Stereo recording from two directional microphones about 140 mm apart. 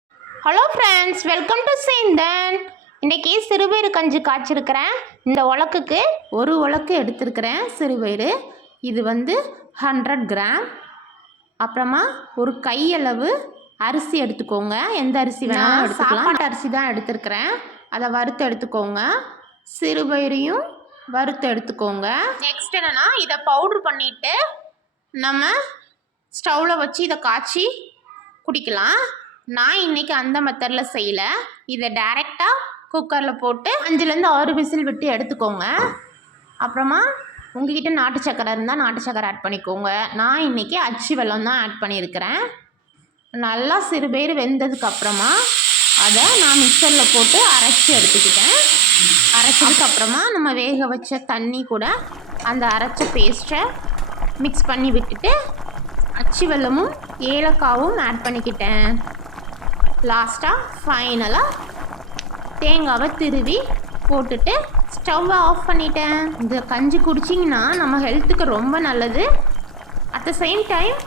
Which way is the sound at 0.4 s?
15° right (ahead or behind).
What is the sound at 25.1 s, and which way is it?
A woman's voice, 5° right (ahead or behind).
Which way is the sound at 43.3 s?
20° right (ahead or behind).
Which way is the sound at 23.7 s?
10° right (ahead or behind).